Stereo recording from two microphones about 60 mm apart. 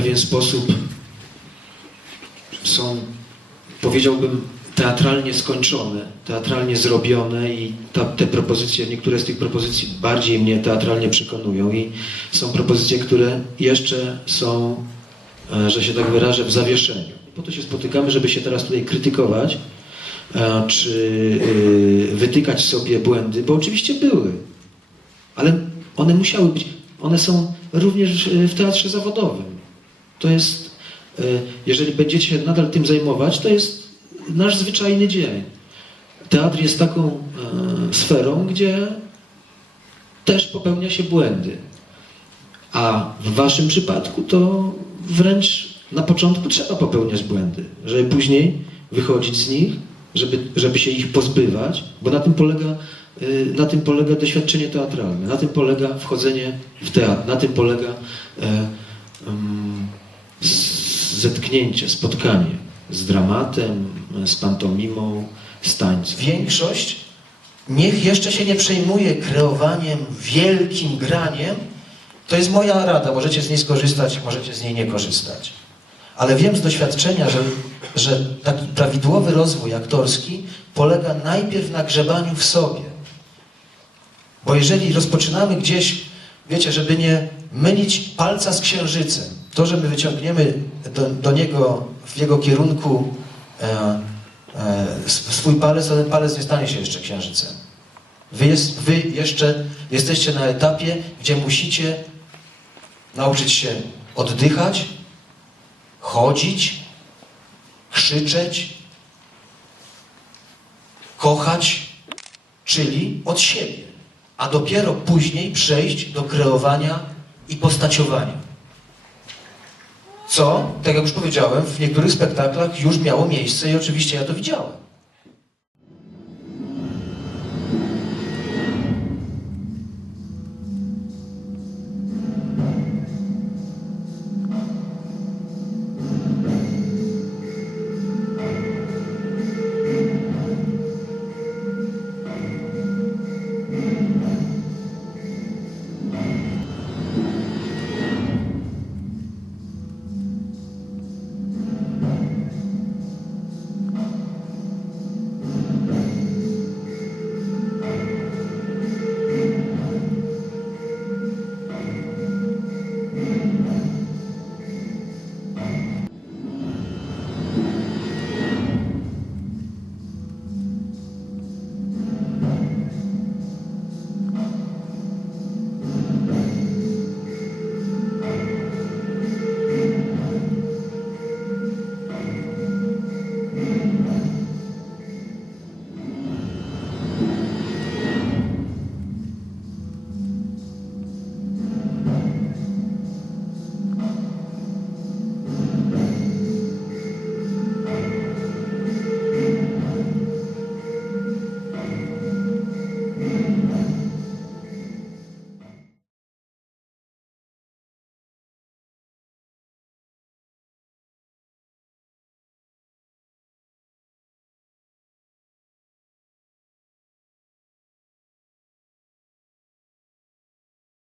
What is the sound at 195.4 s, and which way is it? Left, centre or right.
Music, centre.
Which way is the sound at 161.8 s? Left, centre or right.
Centre.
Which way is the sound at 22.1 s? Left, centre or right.
Centre.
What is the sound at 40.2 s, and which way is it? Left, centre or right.
A man's voice, centre.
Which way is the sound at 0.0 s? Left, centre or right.
Centre.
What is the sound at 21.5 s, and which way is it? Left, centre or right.
A man's voice, centre.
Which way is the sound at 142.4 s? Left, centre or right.
Centre.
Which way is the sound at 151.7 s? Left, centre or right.
Centre.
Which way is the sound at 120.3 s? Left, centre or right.
Centre.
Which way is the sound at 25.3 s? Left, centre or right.
Centre.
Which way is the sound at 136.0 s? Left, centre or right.
Centre.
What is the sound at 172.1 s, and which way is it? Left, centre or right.
Music, centre.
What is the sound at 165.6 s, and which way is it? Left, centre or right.
Music, centre.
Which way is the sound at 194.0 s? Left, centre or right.
Centre.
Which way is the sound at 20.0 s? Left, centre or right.
Centre.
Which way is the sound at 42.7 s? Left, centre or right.
Centre.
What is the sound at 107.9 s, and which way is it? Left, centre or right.
A man's voice, centre.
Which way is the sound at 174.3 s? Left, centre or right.
Centre.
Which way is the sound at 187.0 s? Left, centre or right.
Centre.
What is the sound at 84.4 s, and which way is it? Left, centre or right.
A man's voice, centre.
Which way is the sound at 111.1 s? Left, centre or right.
Centre.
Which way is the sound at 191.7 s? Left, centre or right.
Centre.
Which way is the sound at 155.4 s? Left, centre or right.
Centre.